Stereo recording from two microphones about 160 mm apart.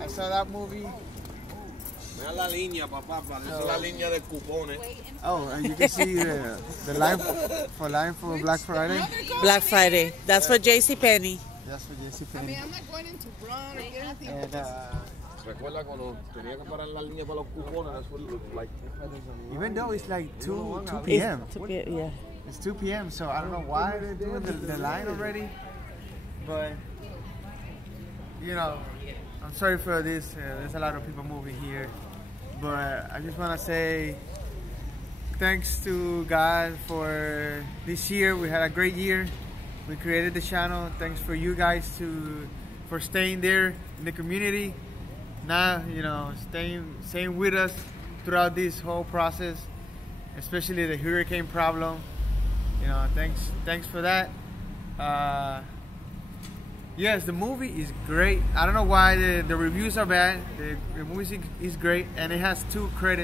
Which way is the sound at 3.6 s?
55° right (ahead or behind).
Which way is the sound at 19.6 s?
20° right (ahead or behind).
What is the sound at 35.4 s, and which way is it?
A man's voice, 10° right (ahead or behind).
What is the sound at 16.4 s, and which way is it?
Speech, 50° right (ahead or behind).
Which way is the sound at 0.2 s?
5° right (ahead or behind).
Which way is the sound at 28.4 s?
20° right (ahead or behind).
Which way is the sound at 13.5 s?
55° right (ahead or behind).